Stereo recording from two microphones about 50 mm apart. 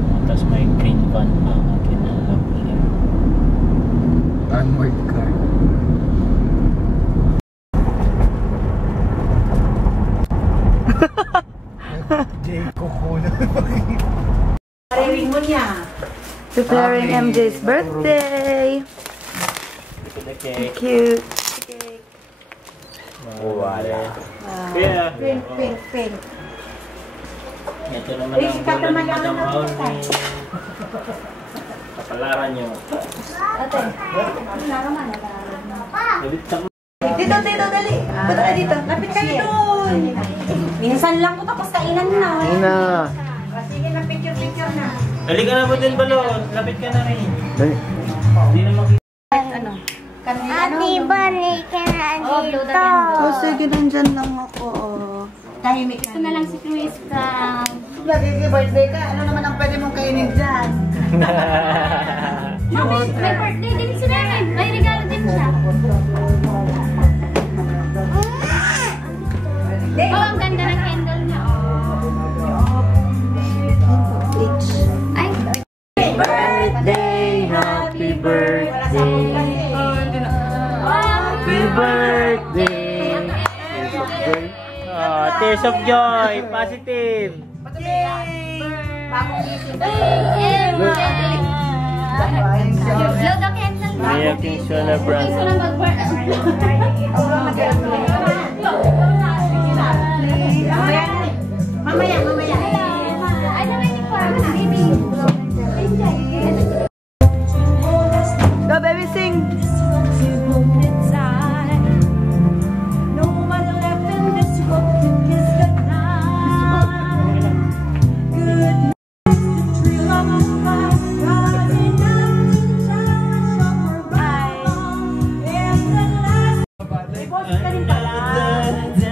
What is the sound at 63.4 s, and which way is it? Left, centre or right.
Speech, left.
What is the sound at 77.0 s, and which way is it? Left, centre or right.
Child singing, centre.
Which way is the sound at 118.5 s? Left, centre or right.
Left.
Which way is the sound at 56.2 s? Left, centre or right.
Left.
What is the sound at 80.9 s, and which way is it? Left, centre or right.
Music, centre.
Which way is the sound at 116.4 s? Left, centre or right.
Centre.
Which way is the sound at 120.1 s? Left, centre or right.
Left.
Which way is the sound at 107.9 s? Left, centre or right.
Centre.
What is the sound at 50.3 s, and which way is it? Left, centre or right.
A child's voice, centre.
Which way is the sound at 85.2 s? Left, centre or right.
Right.